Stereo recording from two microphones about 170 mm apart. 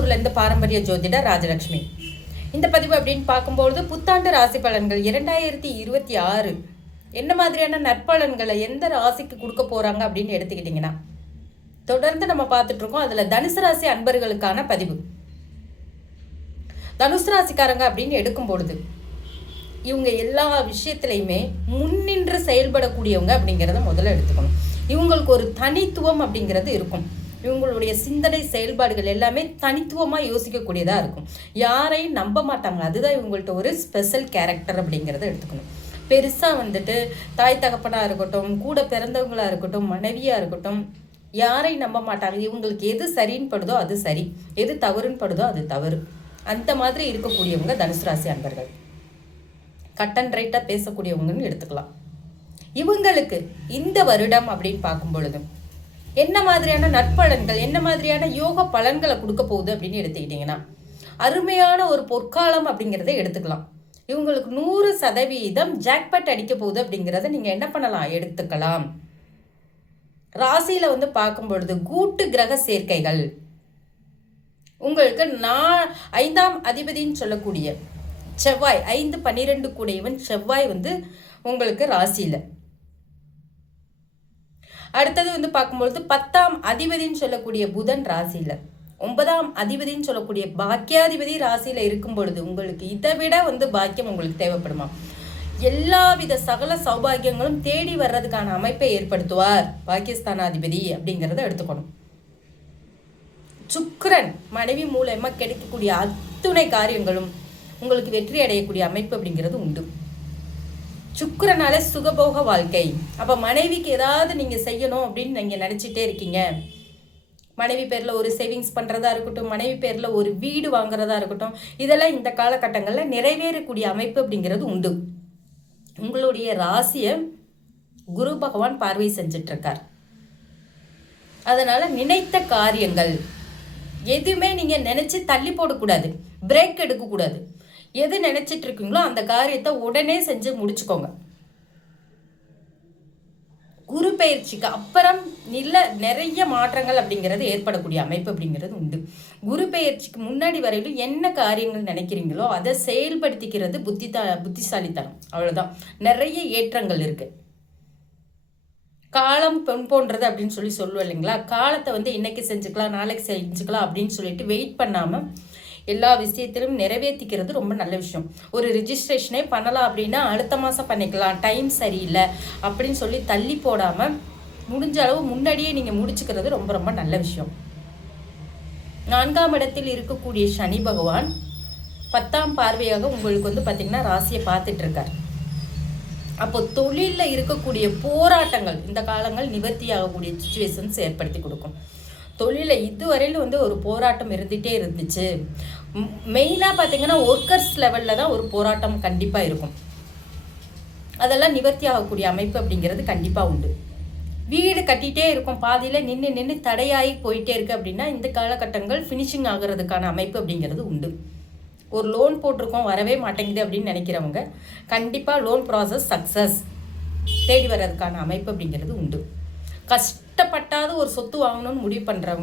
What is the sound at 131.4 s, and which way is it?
A woman's voice, 15° right (ahead or behind).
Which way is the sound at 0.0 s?
15° right (ahead or behind).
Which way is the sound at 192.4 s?
10° right (ahead or behind).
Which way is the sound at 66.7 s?
15° right (ahead or behind).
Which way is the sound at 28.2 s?
15° right (ahead or behind).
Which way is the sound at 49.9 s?
15° right (ahead or behind).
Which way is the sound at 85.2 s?
15° right (ahead or behind).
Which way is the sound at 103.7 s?
15° right (ahead or behind).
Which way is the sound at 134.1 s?
10° right (ahead or behind).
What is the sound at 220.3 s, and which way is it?
A woman's voice, 10° right (ahead or behind).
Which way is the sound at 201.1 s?
10° right (ahead or behind).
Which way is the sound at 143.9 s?
15° right (ahead or behind).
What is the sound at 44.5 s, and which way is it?
A woman's voice, 15° right (ahead or behind).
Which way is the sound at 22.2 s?
15° right (ahead or behind).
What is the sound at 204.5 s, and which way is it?
A woman's voice, 10° right (ahead or behind).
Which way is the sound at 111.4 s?
15° right (ahead or behind).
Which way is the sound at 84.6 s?
15° right (ahead or behind).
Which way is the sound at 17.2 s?
15° right (ahead or behind).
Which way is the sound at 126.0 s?
15° right (ahead or behind).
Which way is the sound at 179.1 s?
10° right (ahead or behind).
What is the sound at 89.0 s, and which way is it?
A woman's voice, 15° right (ahead or behind).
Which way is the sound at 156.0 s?
10° right (ahead or behind).